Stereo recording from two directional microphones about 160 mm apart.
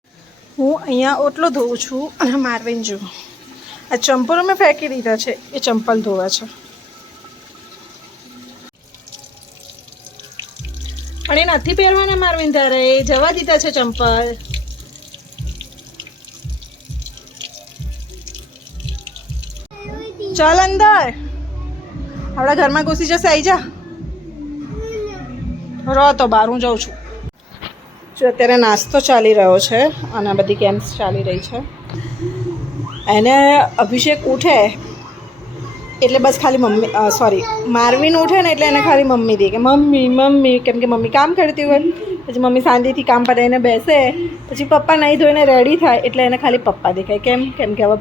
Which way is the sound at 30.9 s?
Centre (ahead or behind).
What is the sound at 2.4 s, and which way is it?
A woman's voice, 5° right (ahead or behind).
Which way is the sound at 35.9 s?
15° left (ahead or behind).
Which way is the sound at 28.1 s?
10° right (ahead or behind).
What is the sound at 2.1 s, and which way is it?
Speech, 20° right (ahead or behind).